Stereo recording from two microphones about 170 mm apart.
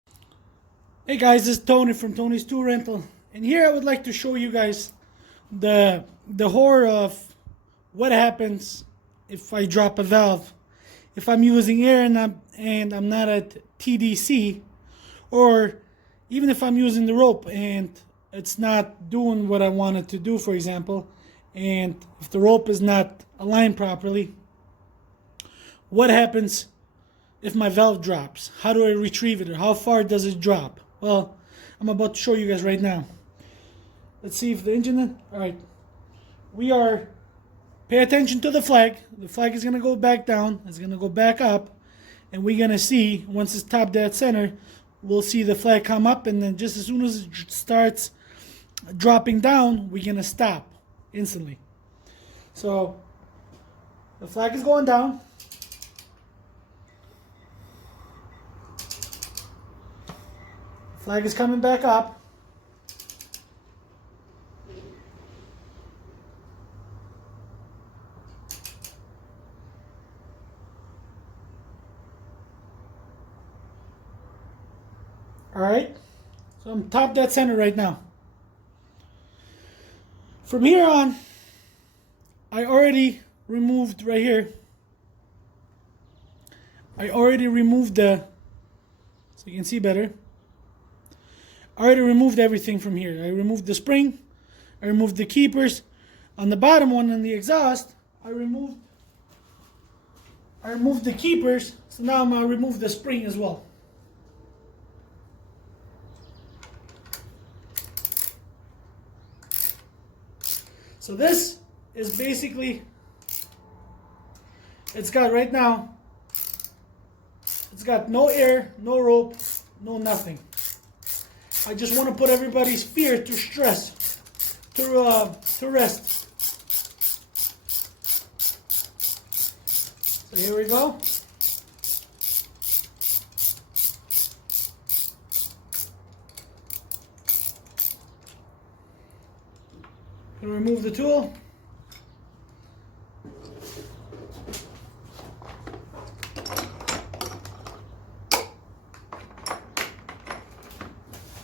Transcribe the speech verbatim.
Hey guys, this is Tony from Tony's Tool Rental, and here I would like to show you guys the the horror of what happens if I drop a valve. If I'm using air and I'm, and I'm not at T D C, or even if I'm using the rope and it's not doing what I want it to do, for example, and if the rope is not aligned properly, what happens if my valve drops? How do I retrieve it, or how far does it drop? Well, I'm about to show you guys right now. Let's see if the engine, all right. We are, pay attention to the flag. The flag is gonna go back down, it's gonna go back up, and we're gonna see, once it's top dead center, we'll see the flag come up, and then just as soon as it starts dropping down, we're gonna stop instantly. So, the flag is going down. Flag is coming back up. All right, so I'm top dead center right now. From here on, I already removed right here. I already removed the, so you can see better. I already removed everything from here. I removed the spring, I removed the keepers. On the bottom one, on the exhaust, I removed I removed the keepers, so now I'm going to remove the spring as well. So this is basically, it's got right now, it's got no air, no rope, no nothing. I just want to put everybody's fear to stress, to uh, to rest. So here we go. I'm gonna remove the tool.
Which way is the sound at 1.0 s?
40° right (ahead or behind).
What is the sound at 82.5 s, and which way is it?
Speech, 50° right (ahead or behind).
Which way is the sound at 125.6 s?
60° left (ahead or behind).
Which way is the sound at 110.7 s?
55° left (ahead or behind).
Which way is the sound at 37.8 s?
50° right (ahead or behind).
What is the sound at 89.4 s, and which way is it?
Speech, 50° right (ahead or behind).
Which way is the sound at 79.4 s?
50° right (ahead or behind).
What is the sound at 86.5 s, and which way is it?
A man's voice, 50° right (ahead or behind).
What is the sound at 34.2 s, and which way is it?
Speech, 35° right (ahead or behind).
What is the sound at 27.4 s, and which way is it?
Speech, 45° right (ahead or behind).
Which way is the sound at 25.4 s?
50° right (ahead or behind).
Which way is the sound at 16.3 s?
50° right (ahead or behind).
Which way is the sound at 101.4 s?
50° left (ahead or behind).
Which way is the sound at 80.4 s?
35° right (ahead or behind).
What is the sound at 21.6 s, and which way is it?
Speech, 35° right (ahead or behind).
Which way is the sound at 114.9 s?
60° left (ahead or behind).